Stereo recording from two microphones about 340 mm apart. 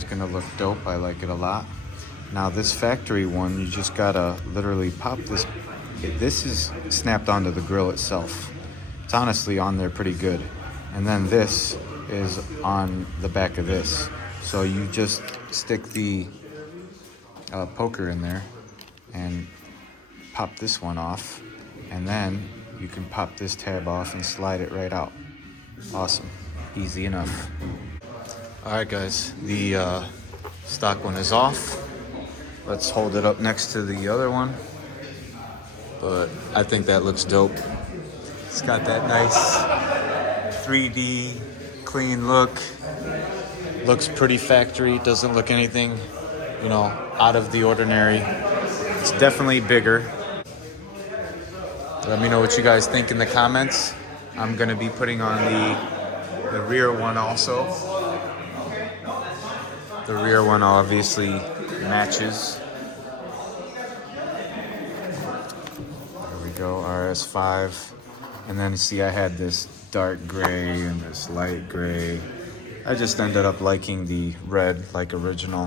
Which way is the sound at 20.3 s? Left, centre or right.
Centre.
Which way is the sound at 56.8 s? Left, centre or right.
Centre.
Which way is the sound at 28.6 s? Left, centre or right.
Centre.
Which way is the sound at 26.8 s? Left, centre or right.
Centre.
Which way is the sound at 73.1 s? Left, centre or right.
Centre.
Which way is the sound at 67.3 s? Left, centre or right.
Centre.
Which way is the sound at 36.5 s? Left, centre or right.
Centre.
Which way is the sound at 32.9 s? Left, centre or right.
Centre.